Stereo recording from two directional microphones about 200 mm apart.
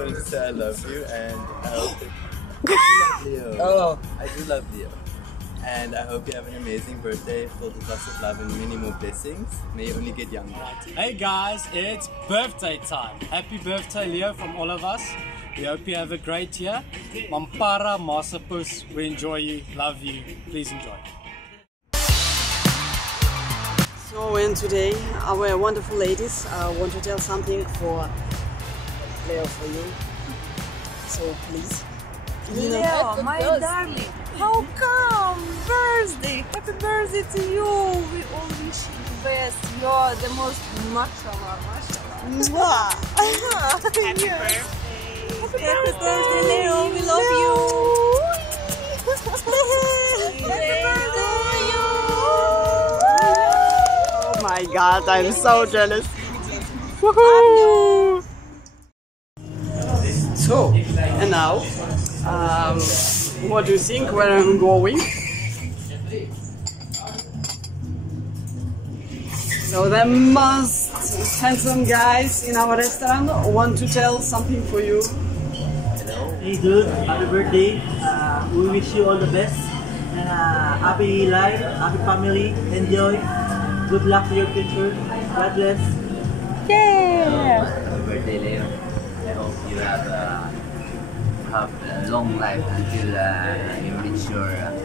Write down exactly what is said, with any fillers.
I wanted to say I love you, and I hope it, I do love Leo. Oh, I do love Leo. And I hope you have an amazing birthday filled with lots of love and many more blessings. May you only get younger. Hey guys, it's birthday time. Happy birthday, Leo, from all of us. We hope you have a great year. Mampara, Masapus, we enjoy you, love you. Please enjoy. So, and today our wonderful ladies uh, want to tell something for Leo, for you. So, please. Leo, my darling, how come? Birthday! Happy birthday to you! We all wish you the best. You're the most mashallah, mashallah. Happy yes. birthday! Happy, Happy birthday, Leo! We love Leo. you! Happy birthday, you! Oh my God, I'm so jealous! Woohoo! So, and now, um, what do you think where I'm going? So the most handsome guys in our restaurant want to tell something for you. Hello. Hey dude, happy birthday. Uh, we wish you all the best. And uh, happy life, happy family, enjoy. Good luck to your future. God bless. Yeah! Happy birthday, Leo. I hope you have, uh, have a long life until uh, you reach your uh,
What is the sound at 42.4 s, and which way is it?
Speech, 15° left (ahead or behind).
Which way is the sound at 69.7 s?
5° right (ahead or behind).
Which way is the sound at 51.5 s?
5° left (ahead or behind).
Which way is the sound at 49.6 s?
20° left (ahead or behind).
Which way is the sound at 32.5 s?
10° right (ahead or behind).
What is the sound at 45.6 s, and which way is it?
A child's voice, 15° right (ahead or behind).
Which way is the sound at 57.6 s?
5° left (ahead or behind).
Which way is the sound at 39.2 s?
20° right (ahead or behind).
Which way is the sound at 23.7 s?
Centre (ahead or behind).